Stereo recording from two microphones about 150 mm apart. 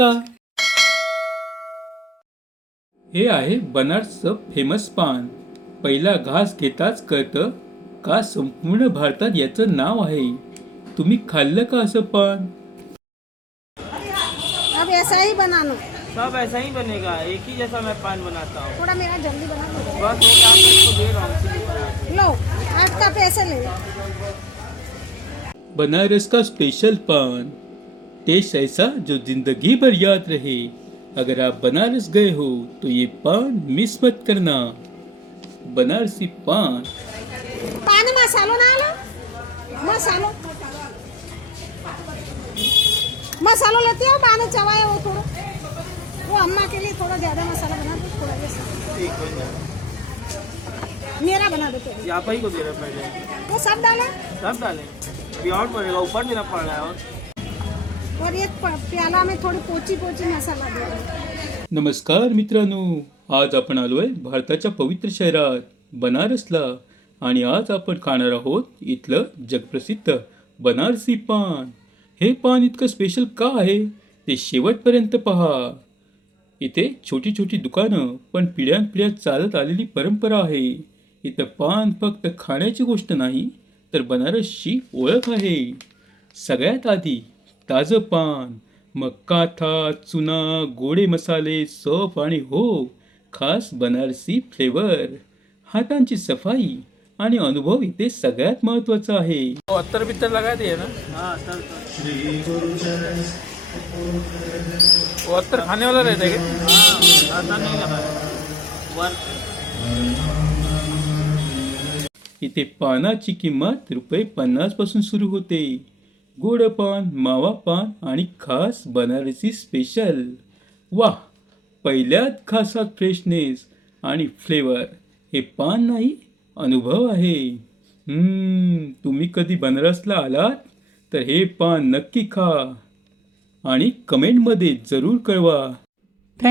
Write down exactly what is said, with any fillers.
हे आहे बनारसचं फेमस पान. पहिला घास घेताच कळतं का संपूर्ण भारतात याचं नाव आहे. तुम्ही खाल्लं का असं पान? अब ऐसा ही बनाना. सब ऐसा ही बनेगा, एक ही जैसा मैं पान बनाता हूँ. थोड़ा मेरा जल्दी बना दो. बस हो गया, आपको दे रहा हूँ. लो आपका पैसे ले. बनारस का स्पेशल पान, टेस्ट ऐसा जो जिंदगी भर याद रहे. अगर आप बनारस गए हो तो ये पान मिस मत करना. बनारसी पान. पान मसालो ना लो, मसालो मसालो लेती हो. पान चवाए वो थोड़ा, वो अम्मा के लिए थोड़ा ज्यादा मसाला बना दो. थोड़ा जैसा मेरा बना दो. तो यहाँ पर ही को दे रहा पहले. वो सब डाले, सब डाले. बियॉन्ड पड़ेगा, ऊपर देना पड़ रहा है. और और एक प्याला में थोडी पोची पोची मसाला दे. नमस्कार मित्रांनो, आज आपण आलोय भारताच्या पवित्र शहरात बनारसला आणि आज आपण खाणार आहोत इथलं जगप्रसिद्ध बनारसी पान. हे पान इतकं स्पेशल का आहे ते शेवटपर्यंत पहा. इथे छोटी छोटी दुकानं पण पिढ्यानपिढ्या चालत आलेली परंपरा आहे. इथं पान फक्त खाण्याची गोष्ट नाही तर बनारसची ओळख आहे. सगळ्यात आधी ताजं पान, मग काथा, चुना, गोडे मसाले, सौंफ आणि हो खास बनारसी फ्लेवर. हातांची सफाई आणि अनुभव इथे सगळ्यात महत्त्वाचा आहे. अत्तर बित्तर लगा दिए ना. हाँ वो अत्तर खाने वाला रहता है क्या? हाँ नहीं लगा वन. इथे पानाची किंमत रुपये पन्नास पासून सुरू होते. गोड पान, मावा पान आणि खास बनारसी स्पेशल. वाह, पहिल्यात खासात फ्रेशनेस आणि फ्लेवर. हे पान नाही, अनुभव आहे. हम्म तुम्ही कधी बनारसला आलात तर हे पान नक्की खा आणि कमेंटमध्ये जरूर कळवा.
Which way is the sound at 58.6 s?
50° left (ahead or behind).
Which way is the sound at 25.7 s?
25° right (ahead or behind).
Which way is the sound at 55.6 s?
Centre (ahead or behind).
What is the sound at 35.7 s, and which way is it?
A man's voice, 25° right (ahead or behind).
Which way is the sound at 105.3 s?
10° right (ahead or behind).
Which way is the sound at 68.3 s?
15° right (ahead or behind).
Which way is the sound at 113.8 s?
10° right (ahead or behind).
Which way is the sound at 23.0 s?
35° left (ahead or behind).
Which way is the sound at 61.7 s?
25° right (ahead or behind).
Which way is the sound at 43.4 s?
35° left (ahead or behind).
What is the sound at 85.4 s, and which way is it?
Mantra, centre (ahead or behind).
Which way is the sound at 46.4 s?
40° left (ahead or behind).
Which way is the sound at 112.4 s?
10° right (ahead or behind).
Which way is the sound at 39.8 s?
50° left (ahead or behind).